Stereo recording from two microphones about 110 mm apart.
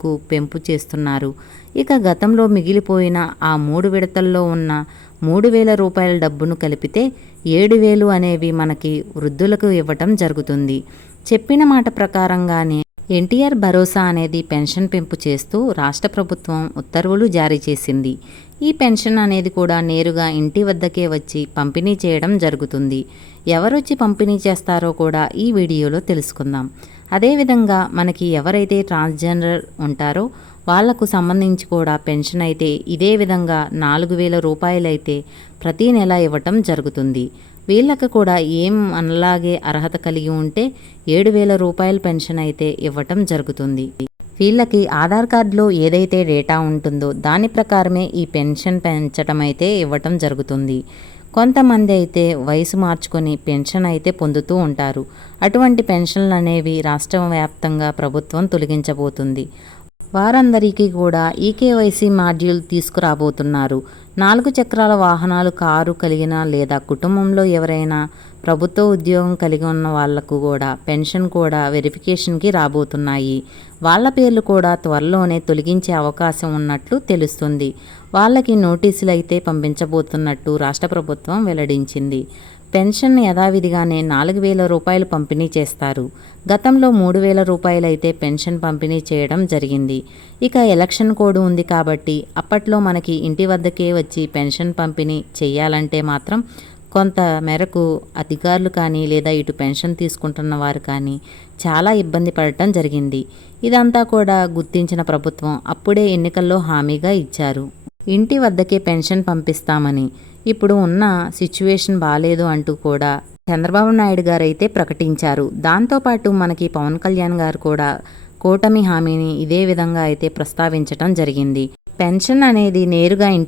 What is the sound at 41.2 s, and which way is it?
A woman's voice, 45° left (ahead or behind).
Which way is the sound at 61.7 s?
40° left (ahead or behind).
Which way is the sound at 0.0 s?
35° left (ahead or behind).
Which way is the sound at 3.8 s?
35° left (ahead or behind).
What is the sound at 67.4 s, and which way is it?
Speech, 45° left (ahead or behind).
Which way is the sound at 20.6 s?
40° left (ahead or behind).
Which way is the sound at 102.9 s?
50° left (ahead or behind).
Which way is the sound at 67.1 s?
30° left (ahead or behind).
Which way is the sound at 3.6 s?
20° left (ahead or behind).